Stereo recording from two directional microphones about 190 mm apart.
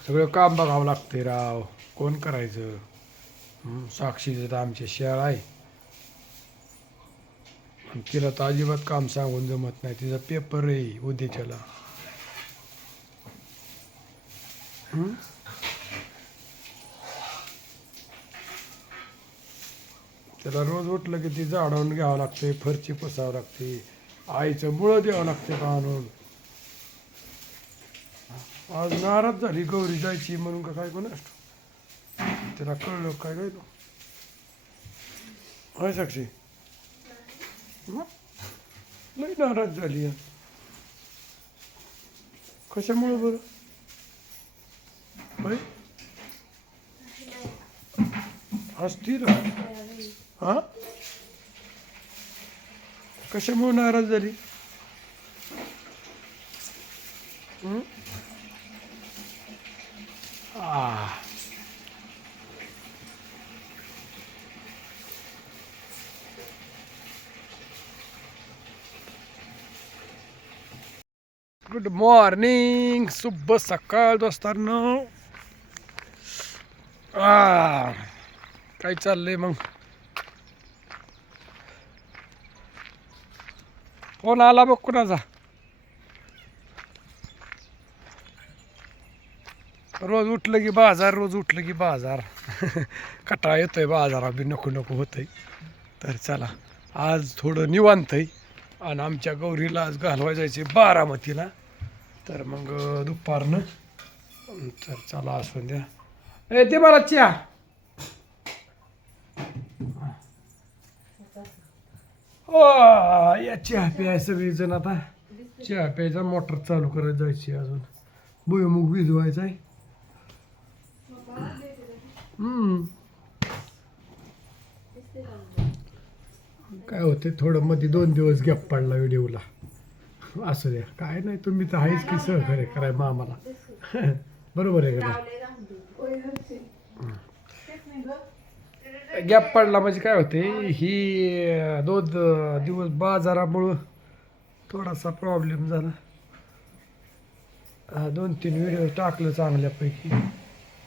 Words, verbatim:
सगळं काम बघावं लागते राव, कोण करायचं. साक्षीचं तर आमची शाळा आहे आणि तिला तर अजिबात काम सांगून जमत नाही. तिचा पेपर आहे उद्याच्याला. त्याला रोज उठलं की ती झाडवून घ्यावं लागते, फरची पुसावं लागते, आईचं मुळं द्यावं लागते का आणून. आज नाराज झाली गौरी जायची म्हणून का काय कोण असतो त्याला कळलं काय काय तो हाय साक्षी नाही नाराज झाली. कशामुळं बरं बाई अस्थिर हा कशामुळे नाराज झाली. आ गुड मॉर्निंग, शुभ सकाळ दोस्तांनो. आ काय चाललंय मग. फोन आला बघ कुणाचा. रोज उठलं की बाजार, रोज उठलं की बाजार. कटाळा येतोय बाजारा बी, नको नको होतंय. तर चला आज थोडं निवांत आहे आणि आमच्या गौरीला आज घालवाय जायचे बारामतीला. तर मग दुपारनं तर चला असून द्या. ए ते मला चहा ओ या चहा प्याय सगळीजण. आता चहा प्यायचा मोटर चालू करत जायची. अजून भुईमुग भिजवायचा आहे. हम्म काय होते थोडं मध्ये दोन दिवस गॅप पडला व्हिडिओला. असू द्या काय नाही, तुम्ही तर आहेच की सहकार्य कराय मामाला. बरोबर आहे का. गॅप पडला म्हणजे काय होते, ही दोन दिवस बाजारामुळं थोडासा प्रॉब्लेम झाला. दोन तीन व्हिडिओ टाकलं चांगल्यापैकी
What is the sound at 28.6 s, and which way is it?
Speech, 20° right (ahead or behind).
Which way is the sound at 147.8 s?
5° left (ahead or behind).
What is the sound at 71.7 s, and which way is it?
Speech, 10° right (ahead or behind).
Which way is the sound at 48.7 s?
10° right (ahead or behind).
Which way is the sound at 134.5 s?
20° left (ahead or behind).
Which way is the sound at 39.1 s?
10° right (ahead or behind).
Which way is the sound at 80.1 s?
Centre (ahead or behind).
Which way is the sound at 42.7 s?
15° right (ahead or behind).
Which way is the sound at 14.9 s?
5° right (ahead or behind).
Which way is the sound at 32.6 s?
15° right (ahead or behind).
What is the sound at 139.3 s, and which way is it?
A man's voice, 5° left (ahead or behind).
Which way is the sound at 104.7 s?
5° left (ahead or behind).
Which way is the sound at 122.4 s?
10° left (ahead or behind).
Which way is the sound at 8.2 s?
10° right (ahead or behind).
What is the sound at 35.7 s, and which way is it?
Speech, 10° right (ahead or behind).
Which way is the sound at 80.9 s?
5° right (ahead or behind).